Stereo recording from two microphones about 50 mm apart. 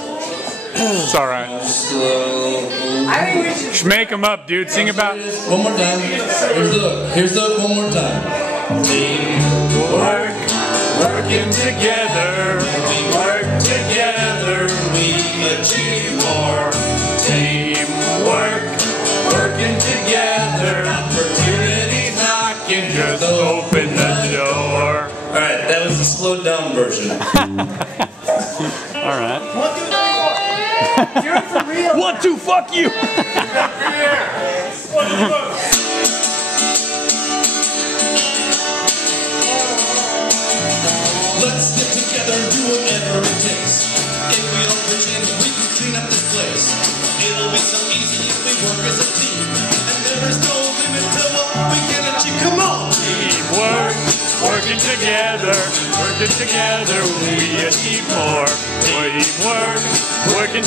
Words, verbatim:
It's alright. Just make them up, dude. Sing about. One more time. Here's the look. Here's the look one more time. Teamwork, working together. We work together, we achieve more. Teamwork, working together. Opportunities knocking, just open the door. Alright, that was the slowed down version. Alright. One, two, three, four. Do it for real. One, two, fuck you. Let's get together and do whatever it takes. If we all pitch in, we can clean up this place. It'll be so easy if we work as a team. And there is no limit to what we can achieve. Come on! Teamwork, working together, working together, we achieve more. Teamwork, working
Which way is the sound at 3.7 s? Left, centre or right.
Right.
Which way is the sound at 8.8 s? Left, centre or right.
Left.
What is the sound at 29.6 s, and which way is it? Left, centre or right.
Music, left.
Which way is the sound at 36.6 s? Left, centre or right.
Left.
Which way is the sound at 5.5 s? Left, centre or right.
Left.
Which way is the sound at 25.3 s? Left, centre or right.
Left.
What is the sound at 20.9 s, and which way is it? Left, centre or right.
Music, left.